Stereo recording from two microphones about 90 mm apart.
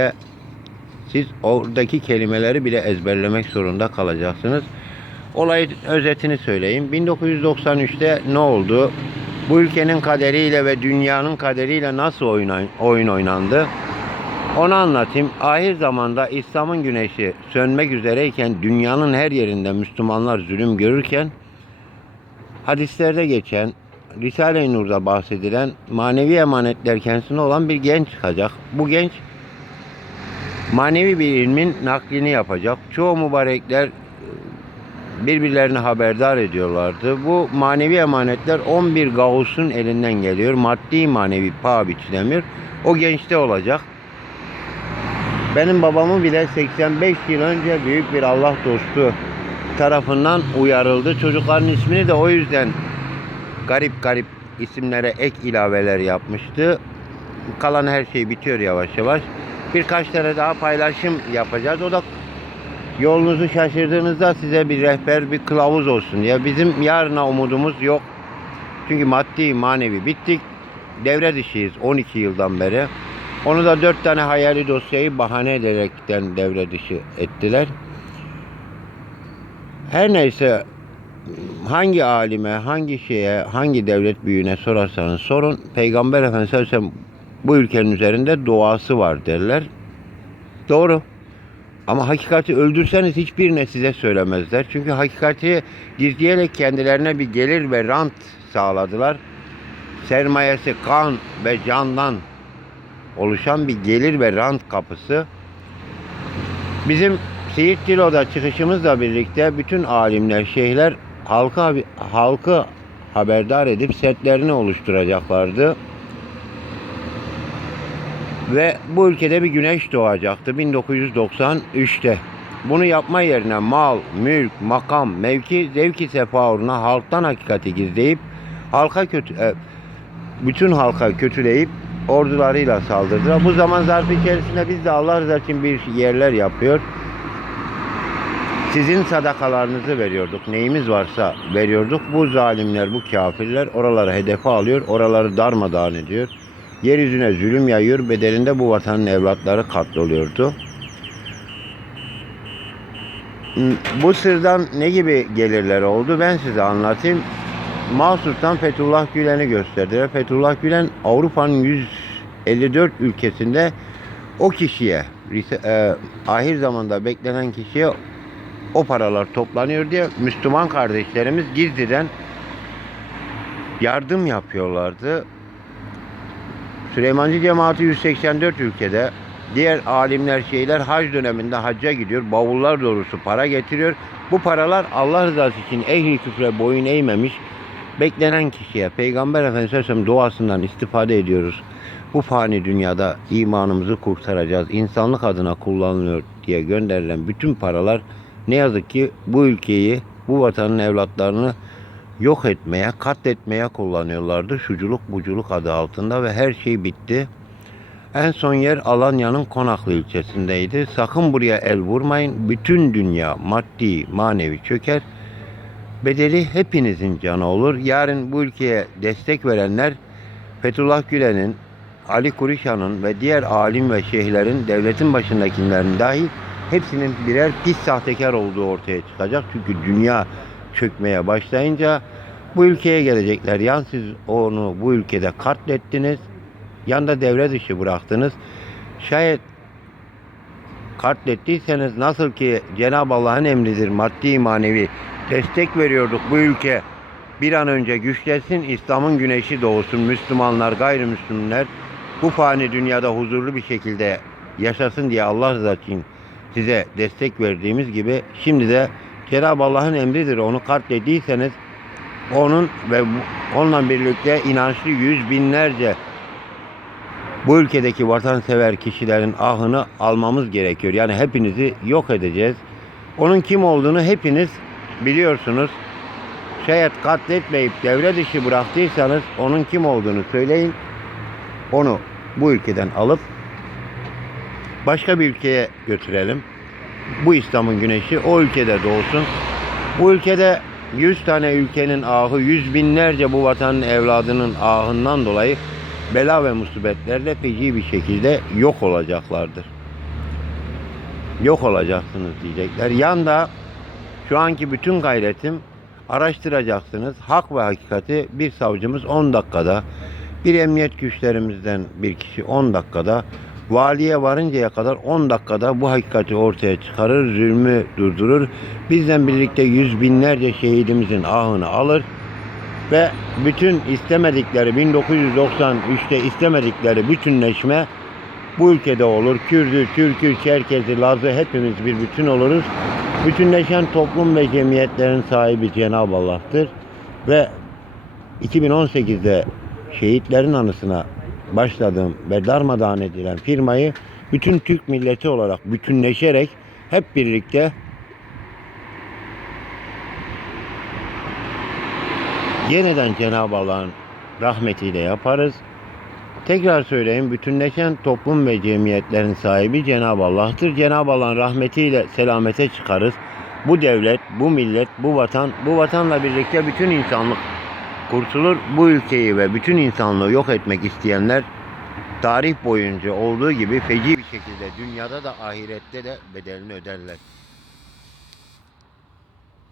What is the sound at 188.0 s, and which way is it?
A man's voice, 55° left (ahead or behind).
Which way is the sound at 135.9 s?
45° left (ahead or behind).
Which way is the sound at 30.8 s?
55° left (ahead or behind).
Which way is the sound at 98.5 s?
45° left (ahead or behind).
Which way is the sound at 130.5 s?
50° left (ahead or behind).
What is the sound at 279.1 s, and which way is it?
Speech, 75° left (ahead or behind).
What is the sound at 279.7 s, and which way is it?
Speech, 45° left (ahead or behind).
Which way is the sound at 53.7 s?
50° left (ahead or behind).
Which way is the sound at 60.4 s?
30° left (ahead or behind).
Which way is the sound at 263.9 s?
40° left (ahead or behind).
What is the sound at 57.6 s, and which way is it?
Speech, 40° left (ahead or behind).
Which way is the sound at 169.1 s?
15° left (ahead or behind).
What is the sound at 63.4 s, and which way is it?
Speech, 50° left (ahead or behind).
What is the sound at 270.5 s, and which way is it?
Speech, 60° left (ahead or behind).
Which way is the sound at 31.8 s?
50° left (ahead or behind).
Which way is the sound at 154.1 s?
35° left (ahead or behind).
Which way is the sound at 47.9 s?
40° left (ahead or behind).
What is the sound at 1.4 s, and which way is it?
Speech, 50° left (ahead or behind).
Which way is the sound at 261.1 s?
55° left (ahead or behind).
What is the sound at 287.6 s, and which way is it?
Speech, 70° left (ahead or behind).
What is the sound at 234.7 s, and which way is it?
Speech, 55° left (ahead or behind).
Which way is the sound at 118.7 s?
65° left (ahead or behind).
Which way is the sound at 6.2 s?
55° left (ahead or behind).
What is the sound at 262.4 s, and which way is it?
Speech, 80° left.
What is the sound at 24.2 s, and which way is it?
Speech, 90° left.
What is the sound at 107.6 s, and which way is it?
Speech, 55° left (ahead or behind).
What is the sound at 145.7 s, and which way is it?
Speech, 50° left (ahead or behind).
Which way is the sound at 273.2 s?
70° left (ahead or behind).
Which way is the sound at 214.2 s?
50° left (ahead or behind).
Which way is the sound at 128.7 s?
50° left (ahead or behind).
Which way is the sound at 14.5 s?
55° left (ahead or behind).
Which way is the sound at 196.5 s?
80° left.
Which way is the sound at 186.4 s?
90° left.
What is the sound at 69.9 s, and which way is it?
Speech, 55° left (ahead or behind).